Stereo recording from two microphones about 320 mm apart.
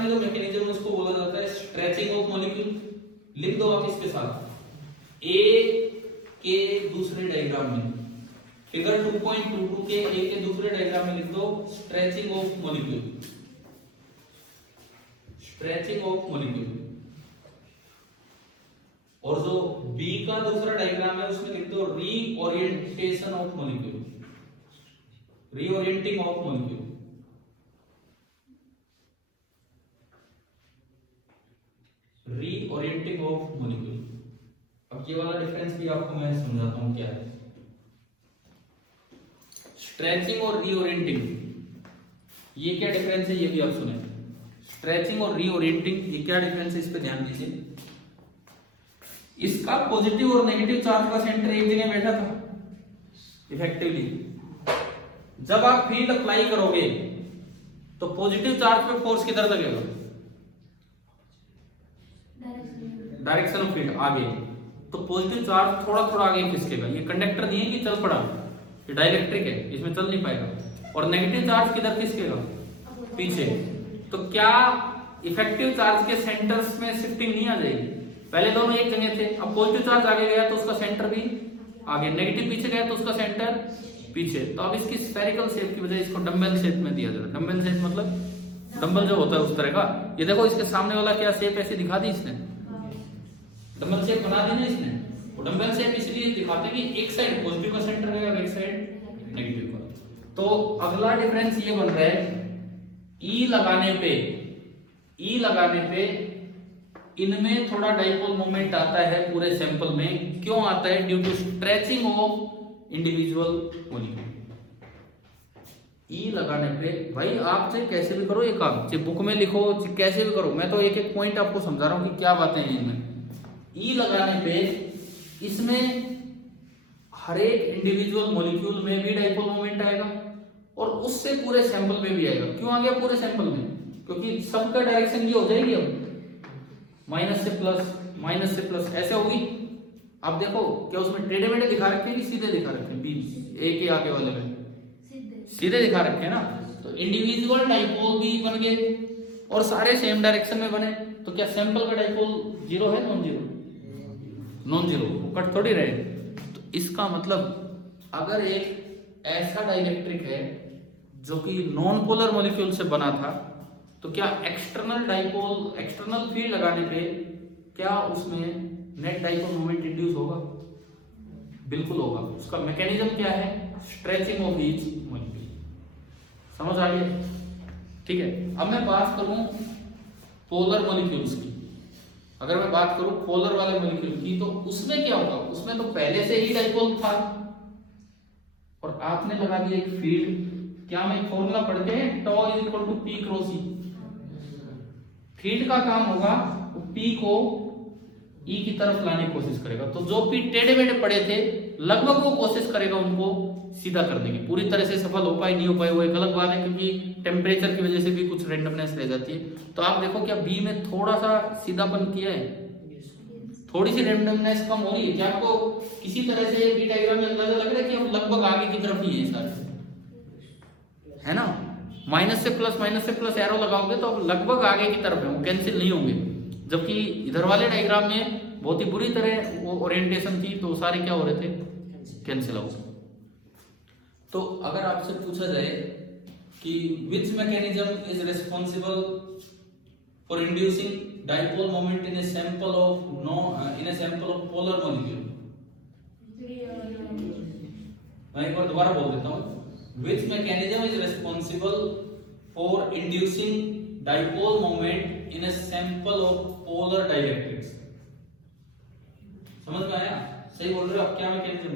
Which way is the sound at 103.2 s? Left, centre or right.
Centre.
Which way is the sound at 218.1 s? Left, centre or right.
Centre.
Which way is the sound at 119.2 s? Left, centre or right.
Centre.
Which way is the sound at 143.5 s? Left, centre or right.
Centre.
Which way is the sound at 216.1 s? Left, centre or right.
Right.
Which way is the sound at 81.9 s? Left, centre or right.
Centre.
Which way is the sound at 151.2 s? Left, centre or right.
Centre.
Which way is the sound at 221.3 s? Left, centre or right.
Centre.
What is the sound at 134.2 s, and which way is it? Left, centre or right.
A man's voice, centre.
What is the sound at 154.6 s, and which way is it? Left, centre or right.
A woman's voice, centre.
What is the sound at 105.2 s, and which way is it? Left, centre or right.
A man's voice, centre.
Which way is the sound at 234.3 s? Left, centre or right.
Centre.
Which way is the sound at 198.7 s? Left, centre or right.
Centre.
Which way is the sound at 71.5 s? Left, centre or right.
Centre.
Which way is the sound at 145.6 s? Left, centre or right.
Centre.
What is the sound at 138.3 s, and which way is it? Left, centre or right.
A man's voice, centre.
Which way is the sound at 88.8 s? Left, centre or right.
Centre.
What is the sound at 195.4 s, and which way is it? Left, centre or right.
A man's voice, centre.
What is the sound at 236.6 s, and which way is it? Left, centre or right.
A man's voice, centre.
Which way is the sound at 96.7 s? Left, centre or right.
Centre.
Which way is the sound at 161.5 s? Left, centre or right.
Centre.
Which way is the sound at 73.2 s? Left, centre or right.
Centre.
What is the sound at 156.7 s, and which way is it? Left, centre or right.
A woman's voice, centre.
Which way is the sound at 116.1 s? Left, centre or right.
Centre.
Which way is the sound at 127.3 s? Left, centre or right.
Centre.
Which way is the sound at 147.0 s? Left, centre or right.
Centre.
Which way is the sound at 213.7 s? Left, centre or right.
Centre.